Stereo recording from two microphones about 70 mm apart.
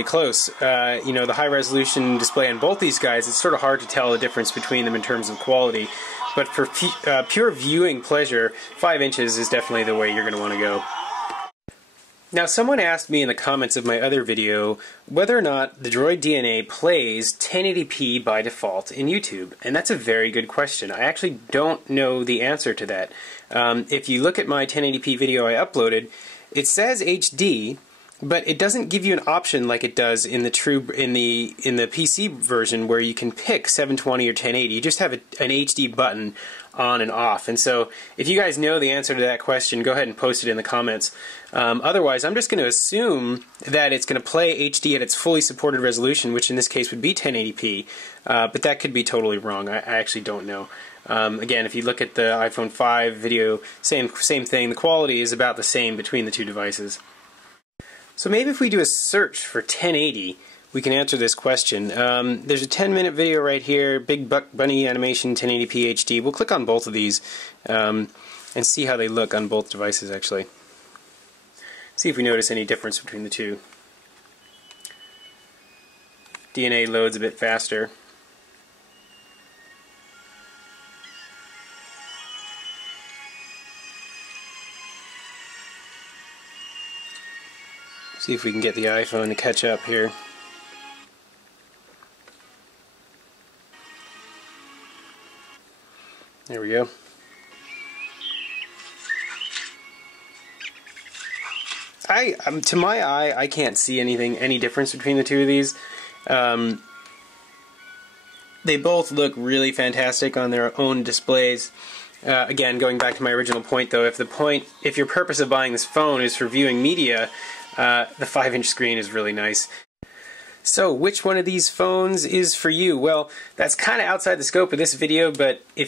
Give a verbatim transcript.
close. Uh, you know, the high resolution display on both these guys, it's sort of hard to tell the difference between them in terms of quality. But for uh, pure viewing pleasure, five inches is definitely the way you're going to want to go. Now, someone asked me in the comments of my other video whether or not the Droid D N A plays ten eighty p by default in YouTube, and that's a very good question. I actually don't know the answer to that. Um, if you look at my ten eighty p video I uploaded, it says H D, but it doesn't give you an option like it does in the true in the in the P C version where you can pick seven twenty or ten eighty. You just have a, an H D button on and off. And so if you guys know the answer to that question, go ahead and post it in the comments. Um, otherwise, I'm just going to assume that it's going to play H D at its fully supported resolution, which in this case would be ten eighty p, uh, but that could be totally wrong. I, I actually don't know. Um, again, if you look at the iPhone five video, same, same thing. The quality is about the same between the two devices. So maybe if we do a search for ten eighty, we can answer this question. Um, there's a ten minute video right here, Big Buck Bunny Animation ten eighty p H D. We'll click on both of these um, and see how they look on both devices actually. See if we notice any difference between the two. D N A loads a bit faster. See if we can get the iPhone to catch up here. There we go. I, um, to my eye, I can't see anything, any difference between the two of these. Um, they both look really fantastic on their own displays. Uh, again, going back to my original point, though, if the point, if your purpose of buying this phone is for viewing media, uh, the five inch screen is really nice. So, which one of these phones is for you? Well, that's kind of outside the scope of this video, but if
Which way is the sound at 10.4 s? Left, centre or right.
Left.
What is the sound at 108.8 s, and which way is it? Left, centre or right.
Speech, left.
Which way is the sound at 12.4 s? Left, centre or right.
Centre.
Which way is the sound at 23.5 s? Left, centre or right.
Left.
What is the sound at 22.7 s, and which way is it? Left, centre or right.
Speech, centre.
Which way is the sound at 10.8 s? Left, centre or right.
Centre.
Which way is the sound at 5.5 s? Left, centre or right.
Left.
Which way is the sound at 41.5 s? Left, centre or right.
Left.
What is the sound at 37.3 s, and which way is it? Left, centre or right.
Speech, left.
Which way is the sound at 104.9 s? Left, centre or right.
Centre.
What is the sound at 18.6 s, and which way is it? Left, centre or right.
Speech, centre.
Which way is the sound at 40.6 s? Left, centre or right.
Left.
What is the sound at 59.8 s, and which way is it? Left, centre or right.
Speech, left.